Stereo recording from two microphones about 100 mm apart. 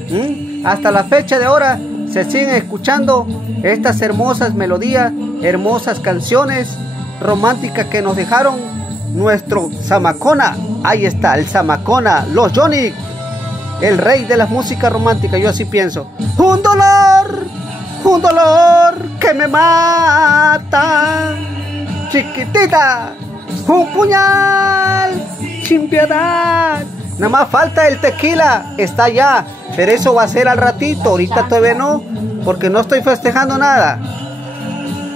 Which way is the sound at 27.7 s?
25° right (ahead or behind).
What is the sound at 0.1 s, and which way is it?
Speech, 60° right (ahead or behind).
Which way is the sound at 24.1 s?
35° right (ahead or behind).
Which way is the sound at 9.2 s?
35° right (ahead or behind).